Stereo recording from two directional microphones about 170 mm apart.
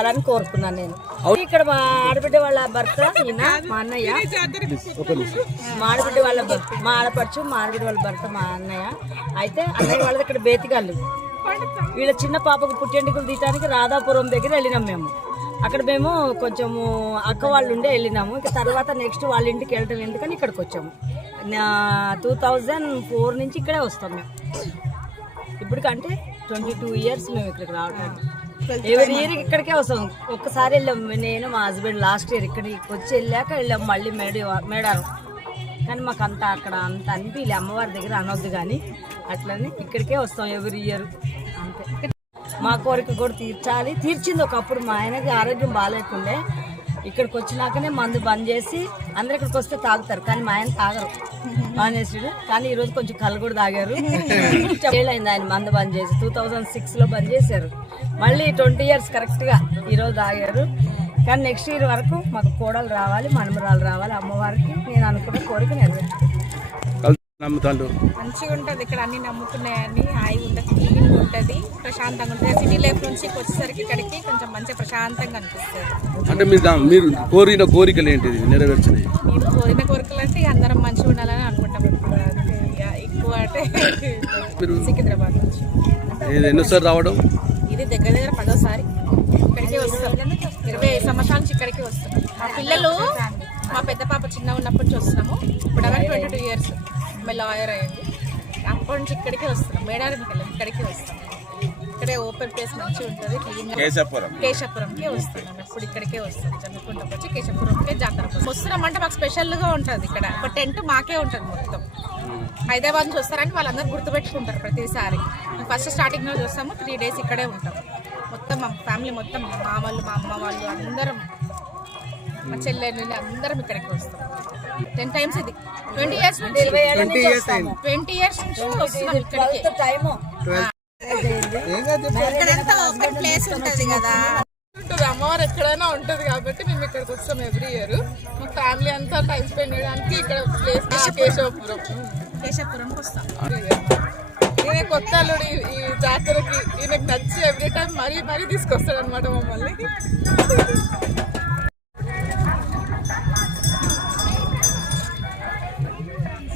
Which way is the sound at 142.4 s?
85° right.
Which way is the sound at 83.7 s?
50° right (ahead or behind).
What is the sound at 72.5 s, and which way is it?
Speech, 45° right (ahead or behind).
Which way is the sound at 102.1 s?
35° right (ahead or behind).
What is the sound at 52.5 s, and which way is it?
Speech, 35° right (ahead or behind).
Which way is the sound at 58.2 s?
35° right (ahead or behind).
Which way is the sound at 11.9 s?
Centre (ahead or behind).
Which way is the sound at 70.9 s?
40° right (ahead or behind).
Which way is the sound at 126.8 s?
55° right (ahead or behind).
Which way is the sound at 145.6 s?
40° right (ahead or behind).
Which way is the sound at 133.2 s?
60° right (ahead or behind).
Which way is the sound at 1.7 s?
35° right (ahead or behind).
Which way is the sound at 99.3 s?
35° right (ahead or behind).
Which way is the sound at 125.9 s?
30° right (ahead or behind).